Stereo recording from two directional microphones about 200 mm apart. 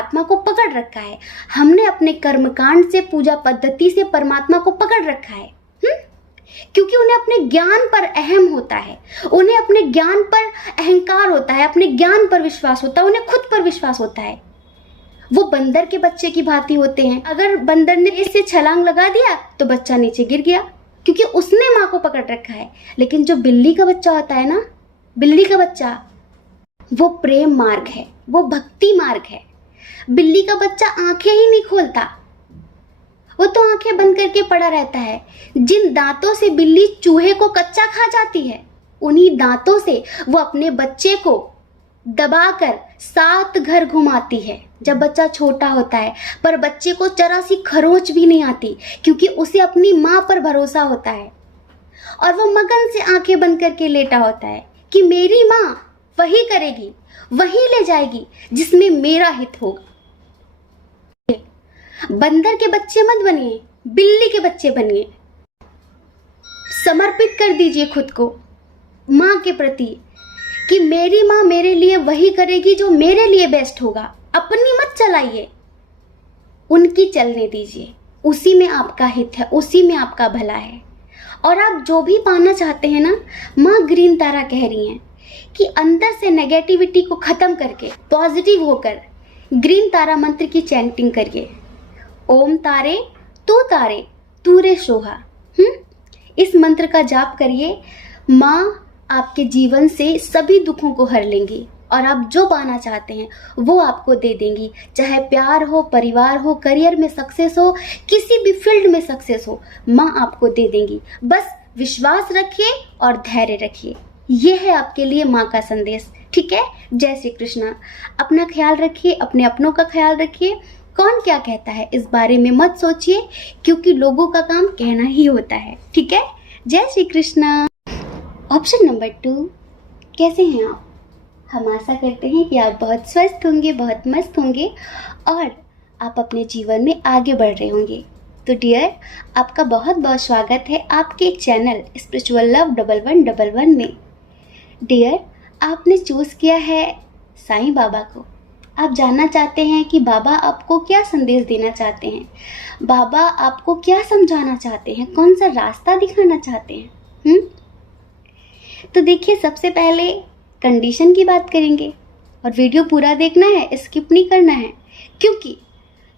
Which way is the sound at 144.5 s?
40° left (ahead or behind).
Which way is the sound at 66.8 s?
45° left (ahead or behind).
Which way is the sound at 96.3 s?
45° left (ahead or behind).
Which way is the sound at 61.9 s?
45° left (ahead or behind).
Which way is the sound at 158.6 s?
45° left (ahead or behind).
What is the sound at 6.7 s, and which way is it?
A child's voice, 45° left (ahead or behind).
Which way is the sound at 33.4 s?
45° left (ahead or behind).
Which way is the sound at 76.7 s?
45° left (ahead or behind).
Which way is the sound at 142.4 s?
45° left (ahead or behind).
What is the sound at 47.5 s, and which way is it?
A woman's voice, 45° left (ahead or behind).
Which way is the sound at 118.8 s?
45° left (ahead or behind).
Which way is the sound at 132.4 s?
45° left (ahead or behind).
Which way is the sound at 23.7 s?
45° left (ahead or behind).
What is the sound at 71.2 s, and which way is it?
A woman's voice, 45° left (ahead or behind).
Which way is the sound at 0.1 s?
45° left (ahead or behind).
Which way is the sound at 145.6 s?
40° left (ahead or behind).